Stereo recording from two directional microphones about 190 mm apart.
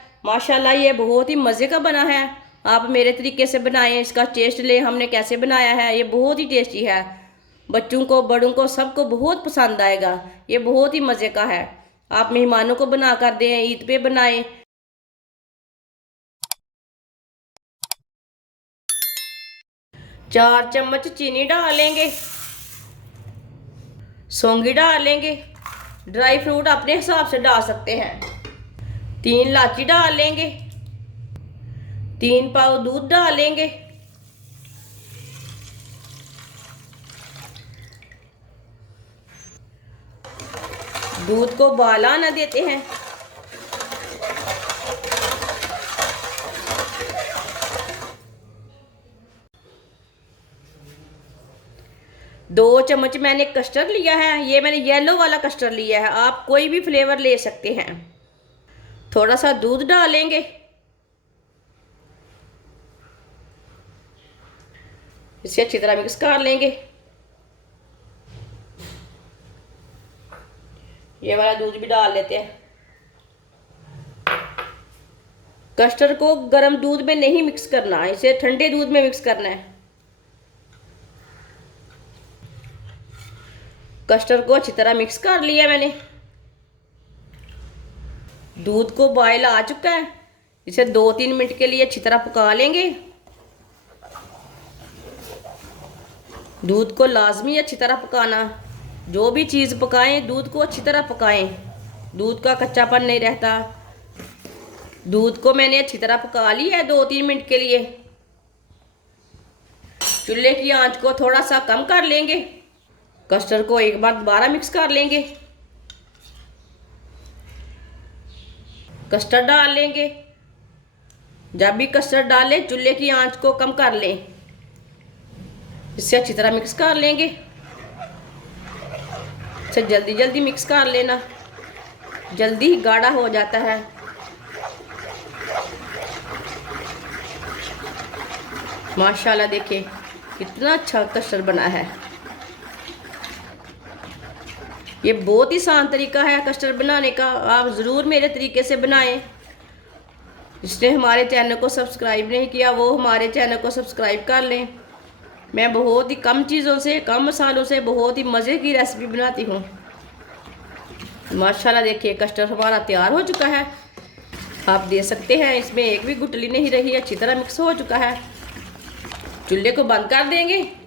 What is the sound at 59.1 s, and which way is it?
A woman's voice, 55° left (ahead or behind).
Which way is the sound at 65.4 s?
50° left (ahead or behind).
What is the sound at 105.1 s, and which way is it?
Speech, 55° left (ahead or behind).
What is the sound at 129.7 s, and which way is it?
A woman's voice, 55° left (ahead or behind).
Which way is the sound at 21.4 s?
55° left (ahead or behind).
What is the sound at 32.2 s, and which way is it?
A woman's voice, 50° left (ahead or behind).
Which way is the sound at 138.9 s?
55° left (ahead or behind).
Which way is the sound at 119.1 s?
55° left (ahead or behind).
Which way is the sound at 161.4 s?
50° left (ahead or behind).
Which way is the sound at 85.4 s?
50° left (ahead or behind).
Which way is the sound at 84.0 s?
50° left (ahead or behind).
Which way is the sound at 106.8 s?
50° left (ahead or behind).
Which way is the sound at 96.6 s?
50° left (ahead or behind).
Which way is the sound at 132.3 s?
55° left (ahead or behind).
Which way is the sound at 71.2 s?
45° left (ahead or behind).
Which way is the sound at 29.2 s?
50° left (ahead or behind).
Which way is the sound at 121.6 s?
55° left (ahead or behind).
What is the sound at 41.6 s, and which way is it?
A woman's voice, 55° left (ahead or behind).